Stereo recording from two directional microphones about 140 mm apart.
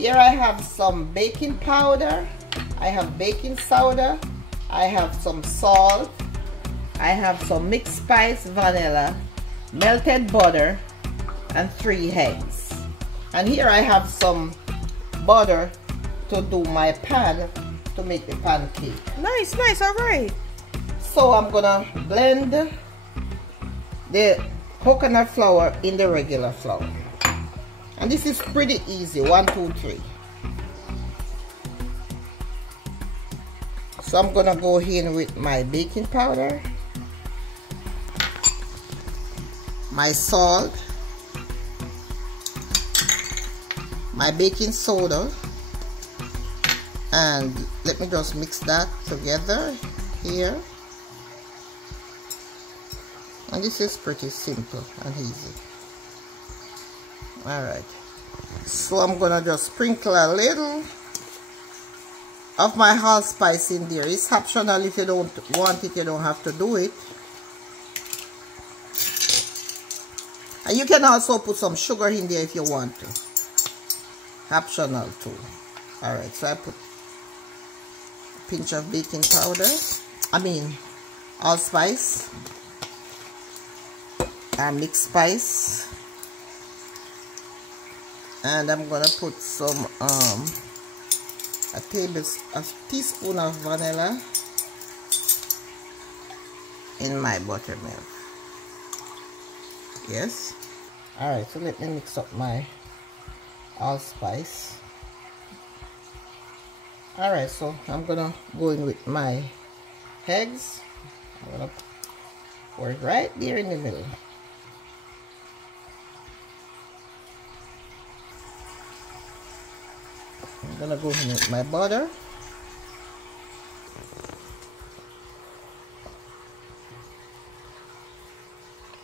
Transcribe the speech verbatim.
Here I have some baking powder, I have baking soda, I have some salt, I have some mixed spice, vanilla, melted butter, and three eggs. And here I have some butter to do my pan, to make the pancake. Nice, nice, all right. So I'm gonna blend the coconut flour in the regular flour. And this is pretty easy, one, two, three. So I'm gonna go in with my baking powder, my salt, my baking soda, and let me just mix that together here. And this is pretty simple and easy. Alright, so I'm gonna just sprinkle a little of my allspice in there. It's optional. If you don't want it, you don't have to do it. And you can also put some sugar in there if you want to. Optional too. Alright, so I put a pinch of baking powder, I mean allspice, and mixed spice. And I'm gonna put some um a tablespoon, a teaspoon of vanilla in my buttermilk. Yes. All right. So let me mix up my allspice. All right. So I'm gonna go in with my eggs. I'm gonna pour it right there in the middle. I'm gonna go in with my butter.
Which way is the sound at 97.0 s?
20° right (ahead or behind).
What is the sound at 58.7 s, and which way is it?
Speech, 25° right (ahead or behind).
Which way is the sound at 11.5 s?
90° right.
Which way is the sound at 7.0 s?
90° right.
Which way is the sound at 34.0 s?
90° right.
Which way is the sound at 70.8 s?
25° right (ahead or behind).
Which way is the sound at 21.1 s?
45° right (ahead or behind).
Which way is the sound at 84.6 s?
30° right (ahead or behind).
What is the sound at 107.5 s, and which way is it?
Speech, 40° right (ahead or behind).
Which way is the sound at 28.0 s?
75° right (ahead or behind).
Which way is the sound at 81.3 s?
35° right (ahead or behind).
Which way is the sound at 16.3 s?
90° right.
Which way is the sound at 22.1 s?
50° right (ahead or behind).